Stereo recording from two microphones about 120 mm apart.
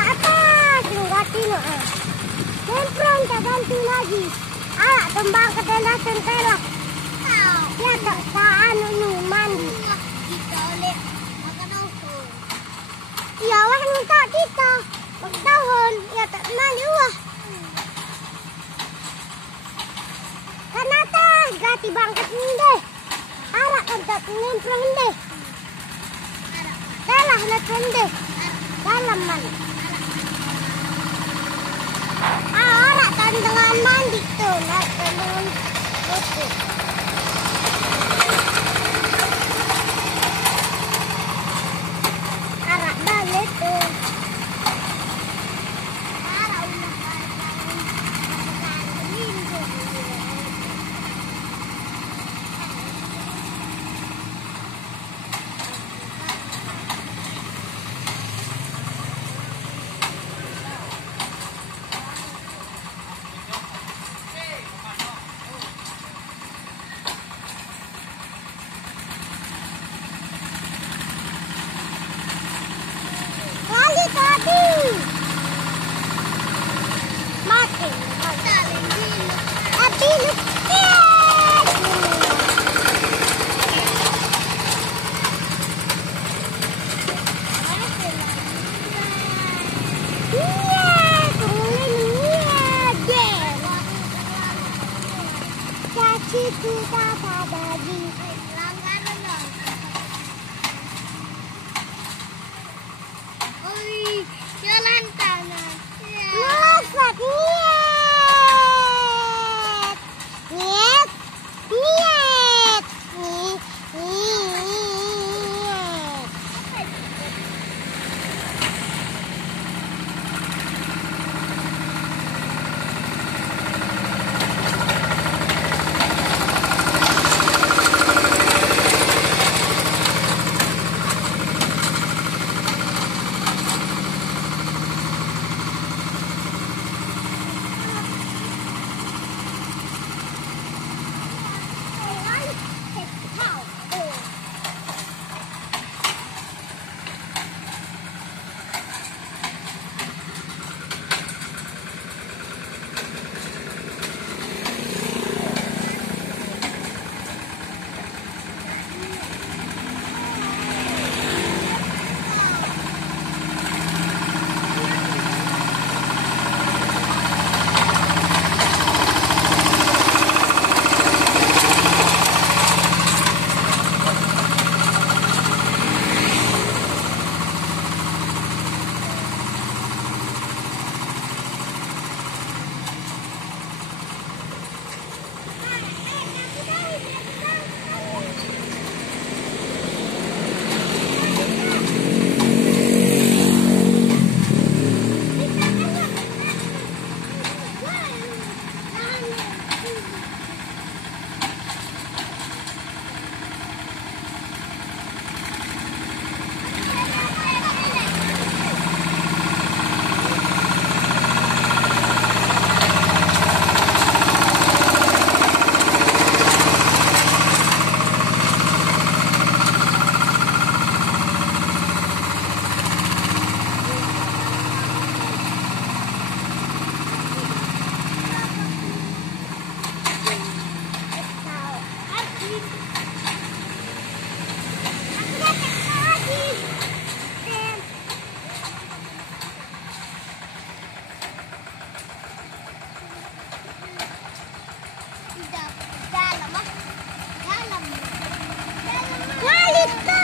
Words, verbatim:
Atas, nggak tino eh. Sempron tak ganti lagi. Ah, tembang ke tenda tentela. Ya tak saan nu mandi. Kita oleh makan aku. Ya wah minta kita. Tahun ya tak mandi wah. Kanata gati bangkat ni. Arak kan tak nyemprong ni. Dalah nak ni. Dalam man. Ah arak kan dengan mandi tu nak dengan itu. Arak balik tu.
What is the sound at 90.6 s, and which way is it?
Vehicle, 15° right (ahead or behind).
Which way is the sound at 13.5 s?
25° right (ahead or behind).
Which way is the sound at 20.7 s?
20° right (ahead or behind).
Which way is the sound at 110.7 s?
35° right (ahead or behind).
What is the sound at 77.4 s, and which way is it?
Vehicle, 40° right (ahead or behind).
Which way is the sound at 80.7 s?
45° right (ahead or behind).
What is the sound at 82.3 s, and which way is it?
Engine, 25° right (ahead or behind).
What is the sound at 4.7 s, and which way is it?
Speech, 20° right (ahead or behind).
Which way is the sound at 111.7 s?
40° right (ahead or behind).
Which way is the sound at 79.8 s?
35° right (ahead or behind).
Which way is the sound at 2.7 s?
15° right (ahead or behind).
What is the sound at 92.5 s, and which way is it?
Vehicle, 35° right (ahead or behind).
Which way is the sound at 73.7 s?
25° right (ahead or behind).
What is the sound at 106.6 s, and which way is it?
Emergency vehicle, 35° right (ahead or behind).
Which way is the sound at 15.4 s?
25° right (ahead or behind).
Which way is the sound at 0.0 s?
15° right (ahead or behind).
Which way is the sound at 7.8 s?
25° right (ahead or behind).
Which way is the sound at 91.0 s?
15° right (ahead or behind).